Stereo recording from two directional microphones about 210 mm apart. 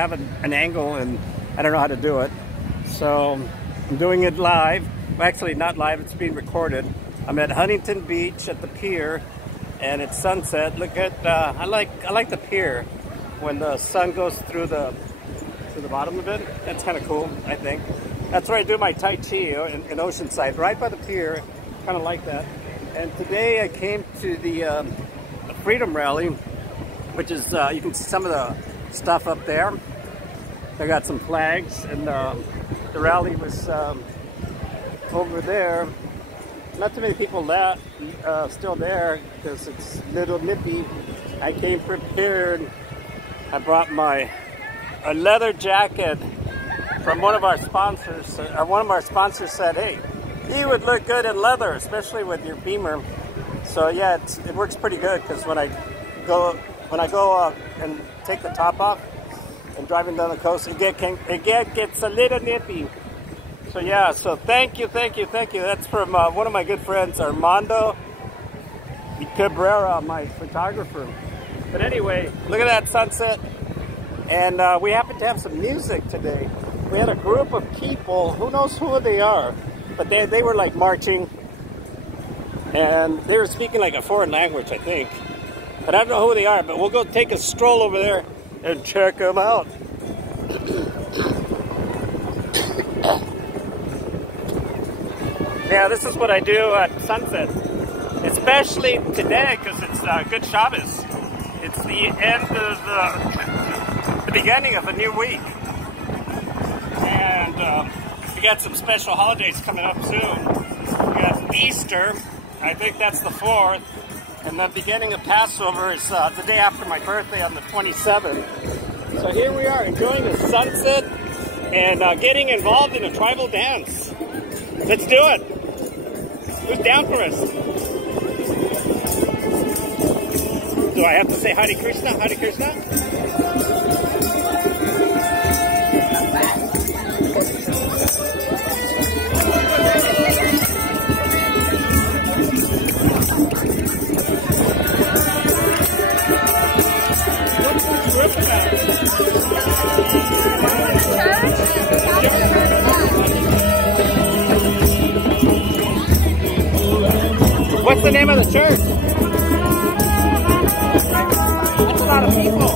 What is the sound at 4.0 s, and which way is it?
Speech, 15° left (ahead or behind).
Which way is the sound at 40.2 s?
20° right (ahead or behind).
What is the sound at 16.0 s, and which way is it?
Speech, 5° left (ahead or behind).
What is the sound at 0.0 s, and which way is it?
Speech, 5° left (ahead or behind).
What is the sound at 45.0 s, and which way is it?
Speech, 5° right (ahead or behind).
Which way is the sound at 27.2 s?
5° right (ahead or behind).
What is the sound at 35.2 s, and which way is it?
Speech, 15° right (ahead or behind).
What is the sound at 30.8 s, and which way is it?
Speech, 10° right (ahead or behind).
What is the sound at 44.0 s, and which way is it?
Speech, 15° right (ahead or behind).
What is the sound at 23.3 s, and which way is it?
Speech, 15° left (ahead or behind).